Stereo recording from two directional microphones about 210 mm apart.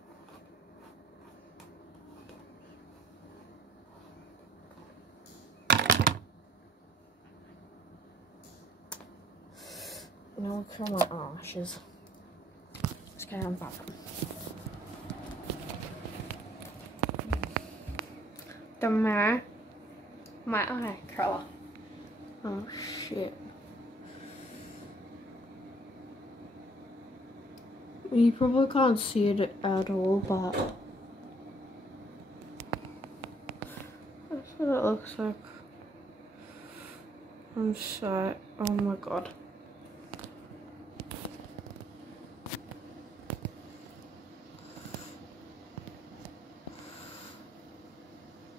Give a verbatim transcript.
Now I'll curl my eyelashes. Okay, I'm back. The mirror, my eye curler. Oh shit. You probably can't see it at all, but that's what it looks like. I'm so, oh my god.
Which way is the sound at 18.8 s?
10° left (ahead or behind).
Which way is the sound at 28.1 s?
25° left (ahead or behind).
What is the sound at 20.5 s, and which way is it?
A woman's voice, 10° left (ahead or behind).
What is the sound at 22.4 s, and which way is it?
A woman's voice, 15° left (ahead or behind).